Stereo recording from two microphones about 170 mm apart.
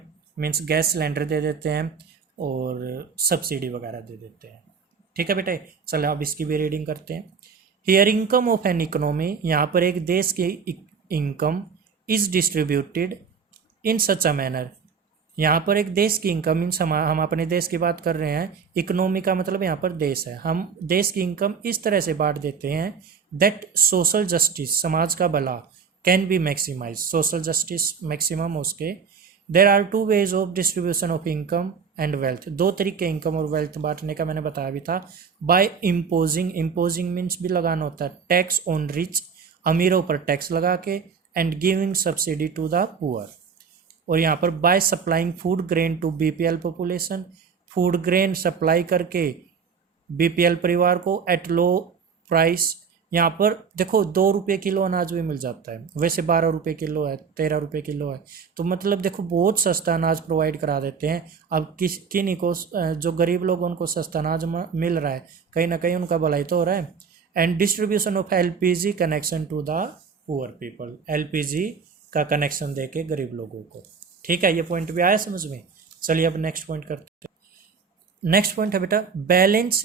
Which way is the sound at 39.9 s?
60° right (ahead or behind).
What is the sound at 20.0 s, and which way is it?
Speech, 65° right (ahead or behind).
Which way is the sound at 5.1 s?
60° right (ahead or behind).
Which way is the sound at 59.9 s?
60° right (ahead or behind).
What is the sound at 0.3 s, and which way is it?
Speech, 65° right (ahead or behind).